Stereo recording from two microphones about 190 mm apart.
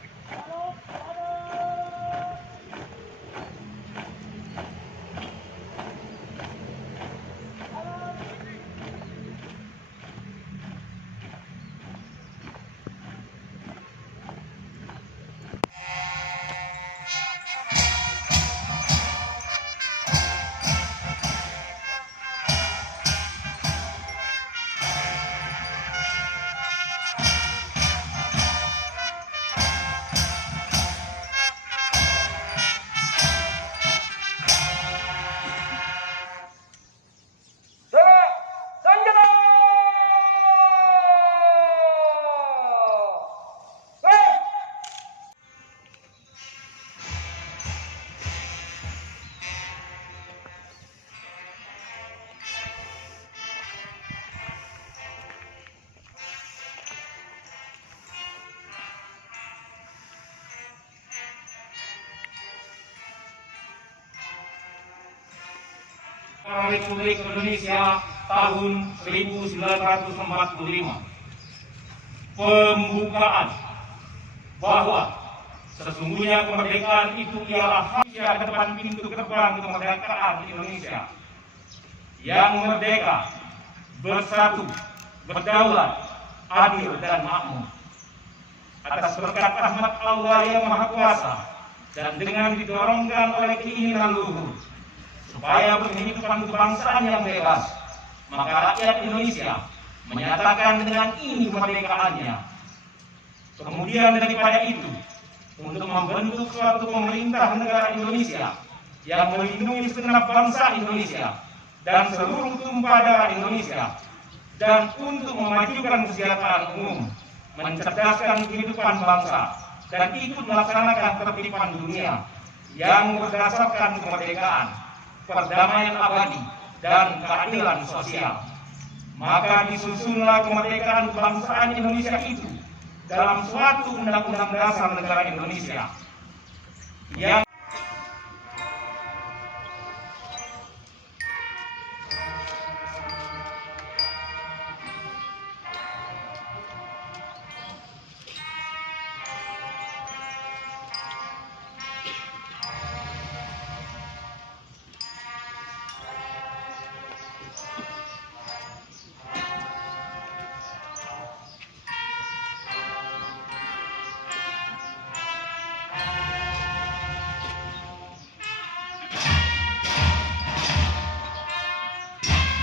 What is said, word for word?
Republik Indonesia tahun seribu sembilan ratus empat puluh lima. Pembukaan bahwa sesungguhnya kemerdekaan itu ialah hak depan pintu gerbang kemerdekaan Indonesia yang merdeka, bersatu, berdaulat, adil dan makmur. Atas berkat rahmat Allah yang Maha Kuasa dan dengan didorongkan oleh keinginan luhur supaya berkehidupan kebangsaan yang bebas, maka rakyat Indonesia menyatakan dengan ini kemerdekaannya. Kemudian daripada itu, untuk membentuk suatu pemerintah negara Indonesia yang melindungi segenap bangsa Indonesia dan seluruh tumpah darah Indonesia, dan untuk memajukan kesejahteraan umum, mencerdaskan kehidupan bangsa, dan ikut melaksanakan ketertiban dunia yang berdasarkan kemerdekaan, perdamaian abadi, dan keadilan sosial. Maka disusunlah kemerdekaan kebangsaan Indonesia itu dalam suatu undang-undang dasar negara Indonesia yang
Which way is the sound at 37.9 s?
50° right (ahead or behind).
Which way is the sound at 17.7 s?
25° right (ahead or behind).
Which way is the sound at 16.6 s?
50° right (ahead or behind).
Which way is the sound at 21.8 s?
15° right (ahead or behind).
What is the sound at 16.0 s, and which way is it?
Music, 25° right (ahead or behind).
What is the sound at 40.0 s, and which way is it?
Siren, 50° right (ahead or behind).